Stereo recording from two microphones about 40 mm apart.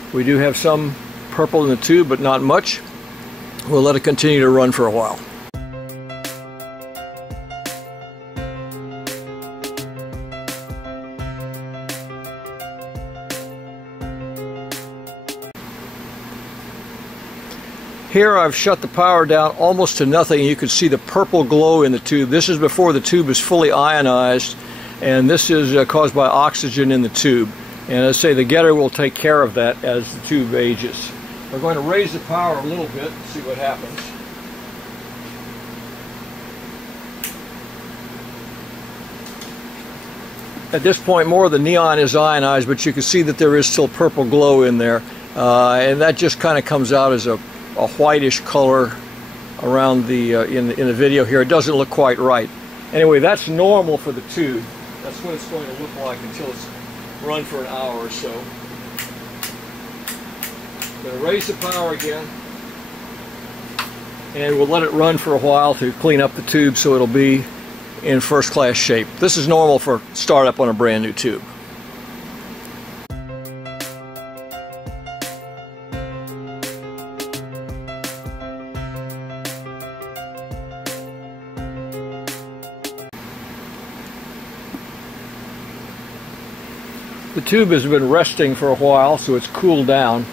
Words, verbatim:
We do have some purple in the tube, but not much. We'll let it continue to run for a while. Here I've shut the power down almost to nothing. You can see the purple glow in the tube. This is before the tube is fully ionized, and this is uh, caused by oxygen in the tube. And as I say, the getter will take care of that as the tube ages. We're going to raise the power a little bit and see what happens. At this point, more of the neon is ionized, but you can see that there is still purple glow in there. Uh, and that just kind of comes out as a a whitish color around the uh, in the in the video here. It doesn't look quite right. Anyway, that's normal for the tube. That's what it's going to look like until it's run for an hour or so. I'm going to raise the power again, and we'll let it run for a while to clean up the tube so it'll be in first class shape. This is normal for startup on a brand new tube. The tube has been resting for a while, so it's cooled down.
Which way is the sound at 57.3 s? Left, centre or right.
Centre.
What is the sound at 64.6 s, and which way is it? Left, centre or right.
Speech, left.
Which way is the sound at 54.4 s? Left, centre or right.
Centre.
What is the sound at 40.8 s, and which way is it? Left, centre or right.
Speech, left.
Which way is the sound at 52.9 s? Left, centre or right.
Left.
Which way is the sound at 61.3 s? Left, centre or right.
Left.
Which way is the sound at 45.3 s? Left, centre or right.
Centre.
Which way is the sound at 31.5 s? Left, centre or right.
Left.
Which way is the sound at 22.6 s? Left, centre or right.
Centre.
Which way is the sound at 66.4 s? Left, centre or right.
Left.